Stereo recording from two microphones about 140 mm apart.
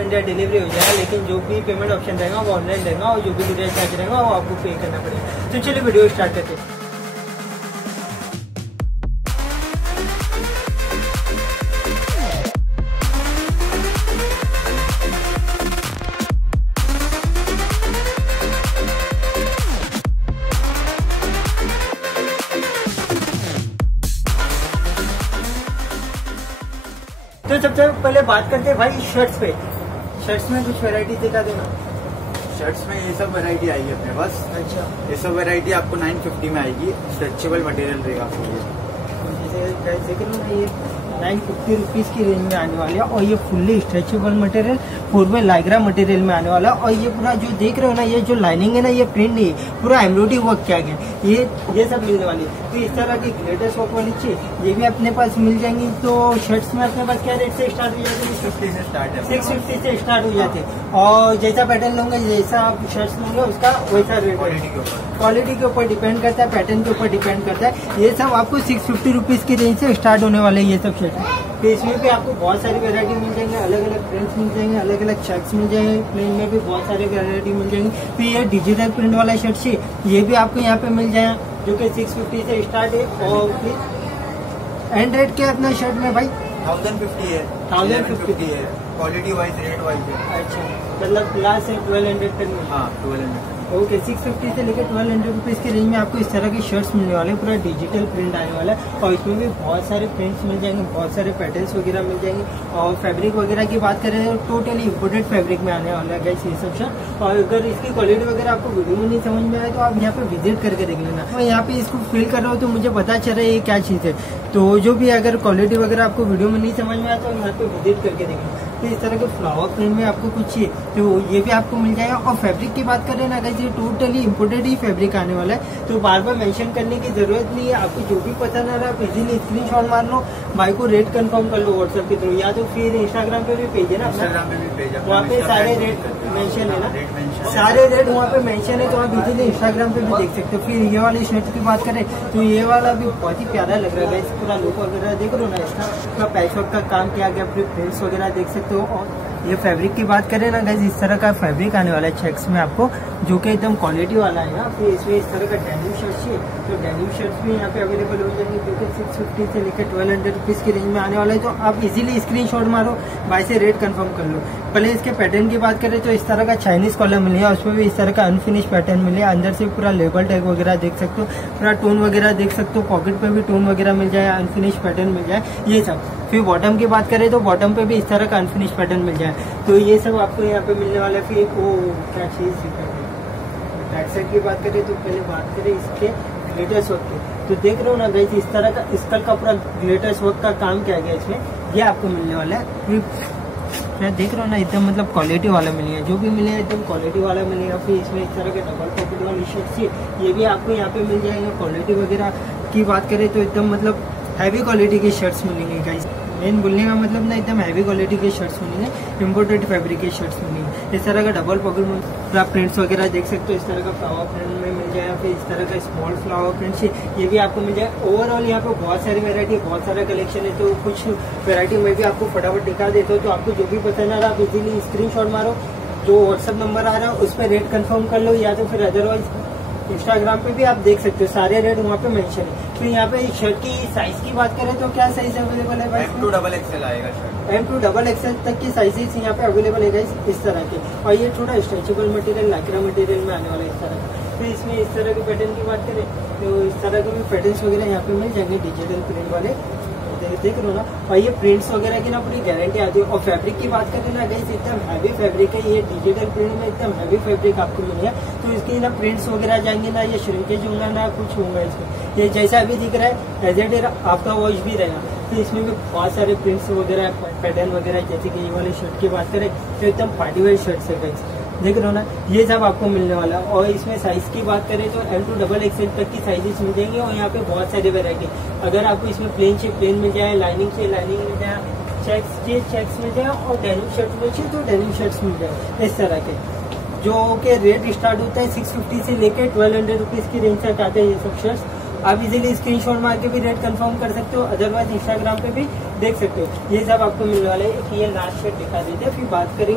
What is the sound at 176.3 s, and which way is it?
Speech, centre (ahead or behind).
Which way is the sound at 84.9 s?
Centre (ahead or behind).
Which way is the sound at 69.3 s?
5° left (ahead or behind).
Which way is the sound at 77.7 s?
10° left (ahead or behind).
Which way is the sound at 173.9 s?
10° right (ahead or behind).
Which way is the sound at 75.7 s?
Centre (ahead or behind).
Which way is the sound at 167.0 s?
15° right (ahead or behind).